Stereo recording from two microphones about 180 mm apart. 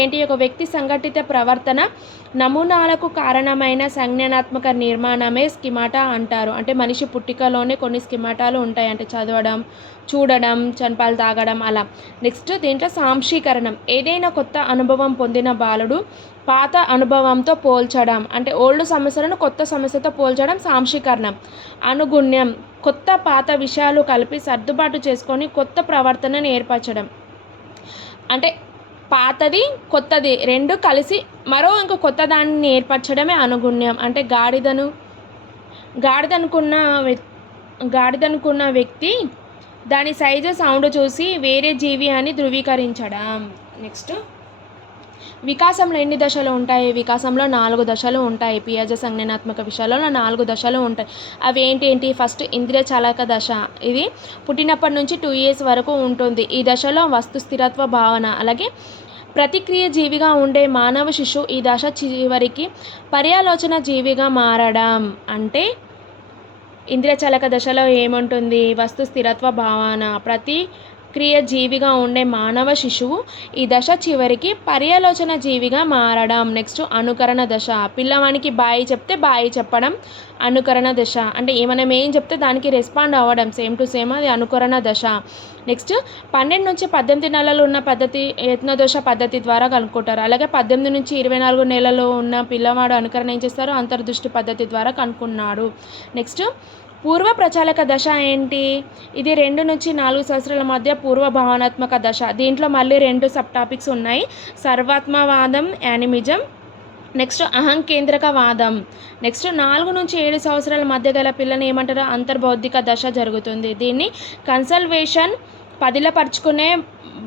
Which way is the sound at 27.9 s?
30° left (ahead or behind).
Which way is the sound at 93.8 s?
25° left (ahead or behind).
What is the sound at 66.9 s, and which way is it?
A woman's voice, 35° left (ahead or behind).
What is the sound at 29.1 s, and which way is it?
A woman's voice, 30° left (ahead or behind).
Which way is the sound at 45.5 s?
30° left (ahead or behind).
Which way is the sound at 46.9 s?
25° left (ahead or behind).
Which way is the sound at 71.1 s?
35° left (ahead or behind).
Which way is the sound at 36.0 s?
35° left (ahead or behind).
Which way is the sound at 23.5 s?
30° left (ahead or behind).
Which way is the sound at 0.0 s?
30° left (ahead or behind).